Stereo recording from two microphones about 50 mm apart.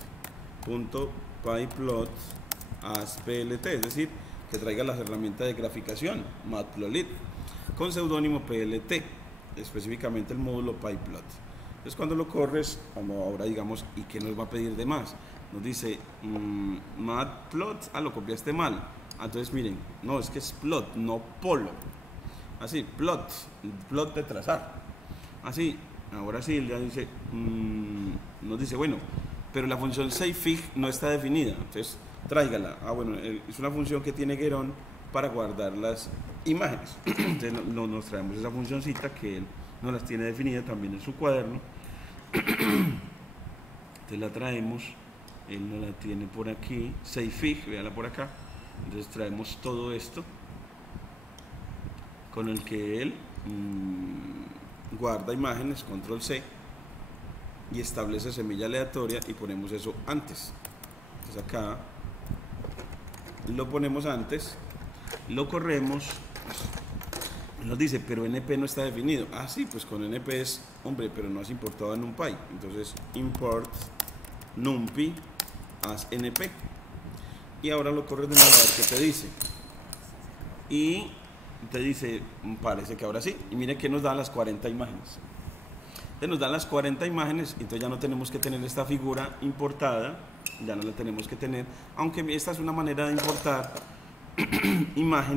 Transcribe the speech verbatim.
punto pyplot as plt, es decir, que traiga las herramientas de graficación matplotlib con seudónimo plt, específicamente el módulo pyplot. Entonces cuando lo corres, cuando ahora digamos, ¿y qué nos va a pedir de más? Nos dice mmm, matplot, ah, lo copiaste mal. Entonces miren, no, es que es plot, no polo. Así, plot, plot de trazar. Así, ahora sí, ya dice, mmm, nos dice, bueno, pero la función savefig no está definida, entonces tráigala. Ah, bueno, es una función que tiene Geron para guardar las imágenes. Entonces no, no, nos traemos esa funcioncita que él no las tiene definidas también en su cuaderno. Entonces la traemos, él no la tiene por aquí, savefig, véala por acá. Entonces traemos todo esto con el que él mmm, guarda imágenes, control C, y establece semilla aleatoria y ponemos eso antes. Entonces acá lo ponemos antes, lo corremos, nos dice, pero N P no está definido. Ah, sí, pues con N P es, hombre, pero no has importado a NumPy. Entonces import NumPy as N P. Y ahora lo corres de nuevo a ver qué te dice. Y te dice, parece que ahora sí. Y mire que nos da las cuarenta imágenes. Entonces nos dan las cuarenta imágenes, entonces ya no tenemos que tener esta figura importada, ya no la tenemos que tener, aunque esta es una manera de importar imágenes.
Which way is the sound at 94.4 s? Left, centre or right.
Centre.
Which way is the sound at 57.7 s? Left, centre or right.
Centre.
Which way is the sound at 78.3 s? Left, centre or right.
Right.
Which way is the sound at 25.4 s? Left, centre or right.
Centre.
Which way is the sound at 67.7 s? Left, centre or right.
Centre.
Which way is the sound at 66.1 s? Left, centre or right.
Right.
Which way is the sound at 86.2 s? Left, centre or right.
Centre.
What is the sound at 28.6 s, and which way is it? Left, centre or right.
A man's voice, centre.